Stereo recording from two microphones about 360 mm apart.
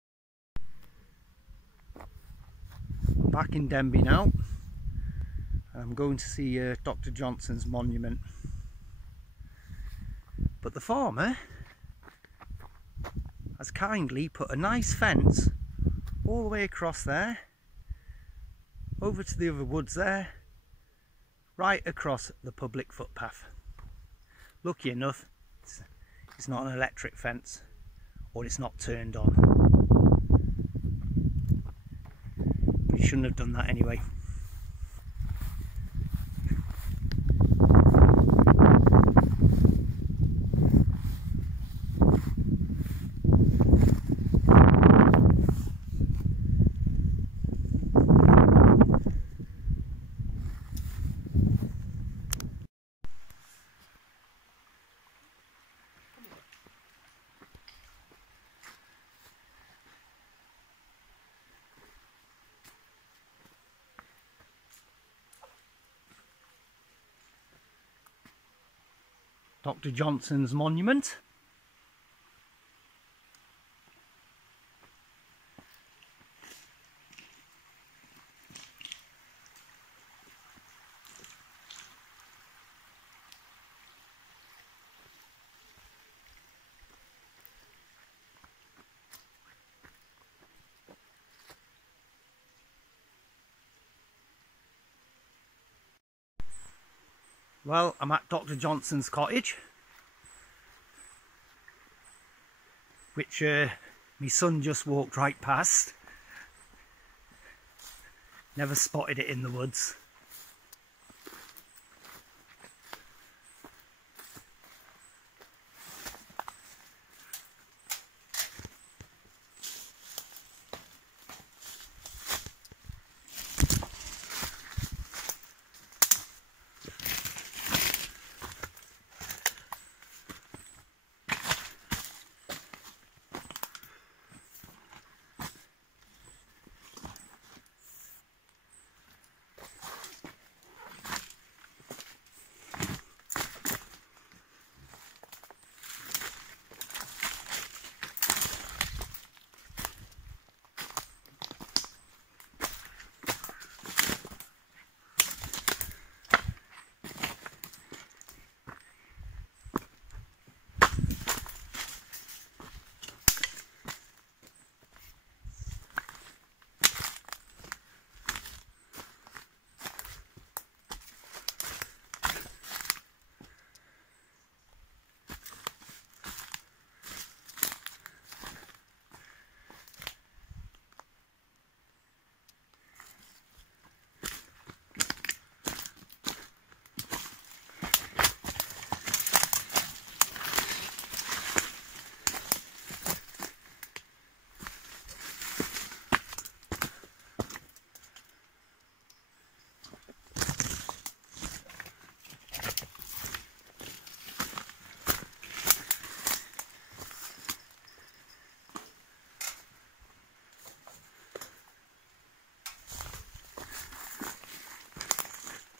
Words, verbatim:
Back in Denbigh now. I'm going to see uh, Doctor Johnson's monument. But the farmer has kindly put a nice fence all the way across there, over to the other woods there, right across the public footpath. Lucky enough, it's, it's not an electric fence, or it's not turned on. But he shouldn't have done that anyway. Doctor Johnson's monument. Well, I'm at Doctor Johnson's cottage, which uh, my son just walked right past. Never spotted it in the woods.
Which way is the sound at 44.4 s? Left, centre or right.
Right.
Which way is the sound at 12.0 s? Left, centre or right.
Centre.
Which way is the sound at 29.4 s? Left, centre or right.
Right.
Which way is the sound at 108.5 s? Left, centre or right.
Centre.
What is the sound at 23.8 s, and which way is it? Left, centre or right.
Clip-clop, centre.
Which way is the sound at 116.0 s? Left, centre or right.
Centre.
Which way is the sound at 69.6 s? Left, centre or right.
Centre.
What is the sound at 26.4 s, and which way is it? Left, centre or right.
Speech, centre.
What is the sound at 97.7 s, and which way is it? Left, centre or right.
Speech, centre.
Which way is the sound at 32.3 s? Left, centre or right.
Right.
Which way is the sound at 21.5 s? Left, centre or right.
Centre.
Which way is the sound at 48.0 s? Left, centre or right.
Right.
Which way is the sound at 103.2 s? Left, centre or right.
Centre.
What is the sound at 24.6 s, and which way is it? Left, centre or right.
Speech, centre.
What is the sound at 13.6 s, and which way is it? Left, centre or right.
Speech, centre.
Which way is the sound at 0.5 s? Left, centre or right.
Centre.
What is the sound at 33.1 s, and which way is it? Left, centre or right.
Speech, centre.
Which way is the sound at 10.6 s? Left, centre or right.
Centre.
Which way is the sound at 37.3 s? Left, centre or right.
Right.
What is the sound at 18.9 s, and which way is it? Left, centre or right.
Speech, centre.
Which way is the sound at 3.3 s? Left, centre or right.
Centre.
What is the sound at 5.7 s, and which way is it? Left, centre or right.
Speech, centre.